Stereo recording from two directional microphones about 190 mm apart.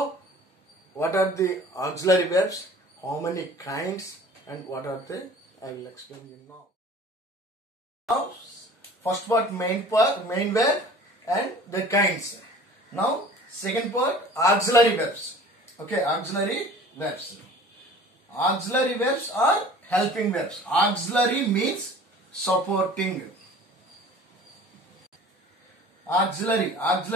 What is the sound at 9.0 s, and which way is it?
Speech, 15° left (ahead or behind).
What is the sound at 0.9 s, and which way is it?
Speech, 15° left (ahead or behind).